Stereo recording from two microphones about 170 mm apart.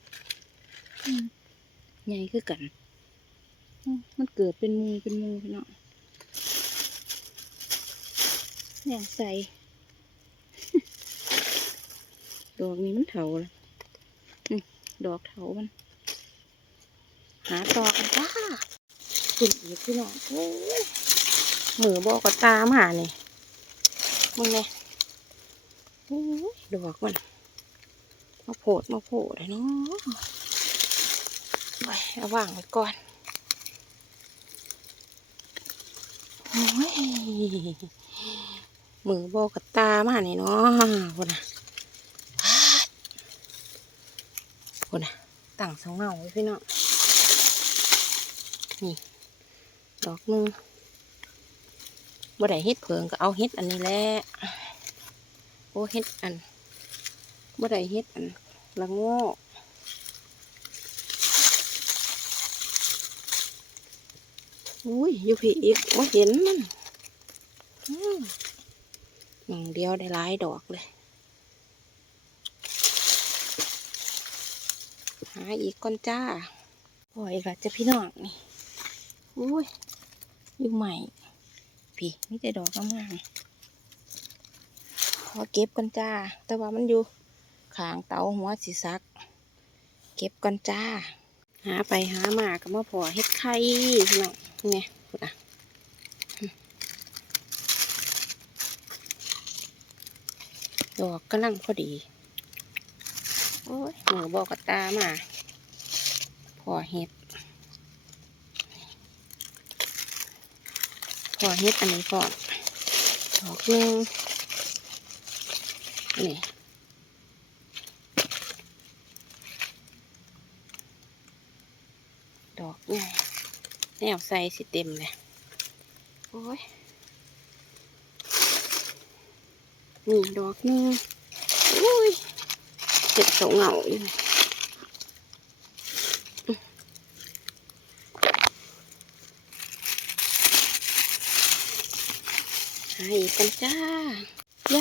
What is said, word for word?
ใหญ่คือกันมันเกิดเป็นมูเป็นมูเนาะเนี่ยใส่ดอกนี้มันเถาละดอกเถามันหาตอกันจ้าขึ้นอีกพี่น้องโอ้ยเหมือบอกกับตามหาเนี่ยมึงเนี่ยโอ้ยดอกมันมาโผล่มาโผล่เลยเนาะไปเอาวางไว้ก่อนโอ้ยมือบอกกับตามาเนี่ยเนาะคนน่ะคนน่ะตั้งสองเงาไว้พี่น้องนี่ดอกนึงบ่ได้เฮ็ดเพิงก็เอาเฮ็ดอันนี้แหละโอ้เฮ็ดอันบ่ได้เฮ็ดอันละโง่อุ้ยอยู่พี่อีกว่าเห็นมันหนึ่งเดียวได้หลายดอกเลยหาอีกก้อนจ้าปล่อยละจะพี่น้องนี่อุ้ยอยู่ใหม่พี่นี่แต่ดอกงามๆขอเก็บก้อนจ้าแต่ว่ามันอยู่ข้างเตาหัวสีซักเก็บก้อนจ้าหาไปหามาก็มาพอเฮ็ดไข่พี่น้องไงพูดอ่ะดอกกำลังพอดีโอ้ยหนูบอกกับตามาพอเฮ็ดพอเฮ็ดอันนี้ก่อนดอกนึงนี่ดอกใหญ่แนวใส่สิเต็มเลยโอ้ยนี่ดอกนึงโอ้ยเจ็บเสาเหงาอยู่หาอีกกันจ้า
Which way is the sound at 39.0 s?
10° right (ahead or behind).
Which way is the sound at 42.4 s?
Centre (ahead or behind).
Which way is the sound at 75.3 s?
Centre (ahead or behind).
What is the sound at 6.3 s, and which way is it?
Crushing, 15° left (ahead or behind).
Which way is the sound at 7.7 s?
15° left (ahead or behind).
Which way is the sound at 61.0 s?
75° left (ahead or behind).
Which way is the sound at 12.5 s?
20° right (ahead or behind).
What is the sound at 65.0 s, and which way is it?
Speech, 25° right (ahead or behind).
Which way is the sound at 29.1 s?
30° right (ahead or behind).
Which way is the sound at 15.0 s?
25° right (ahead or behind).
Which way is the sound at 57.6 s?
5° left (ahead or behind).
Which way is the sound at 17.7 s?
25° right (ahead or behind).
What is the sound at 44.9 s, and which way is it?
Speech, 5° left (ahead or behind).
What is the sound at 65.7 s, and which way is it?
Speech, 5° left (ahead or behind).